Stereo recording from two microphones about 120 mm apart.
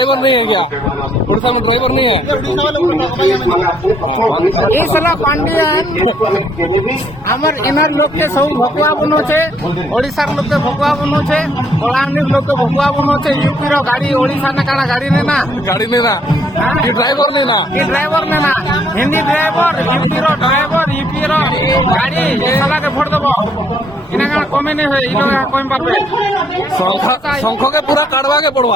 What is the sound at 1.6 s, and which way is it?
Speech, 45° left (ahead or behind).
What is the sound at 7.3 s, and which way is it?
Speech, 25° left (ahead or behind).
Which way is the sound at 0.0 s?
40° left (ahead or behind).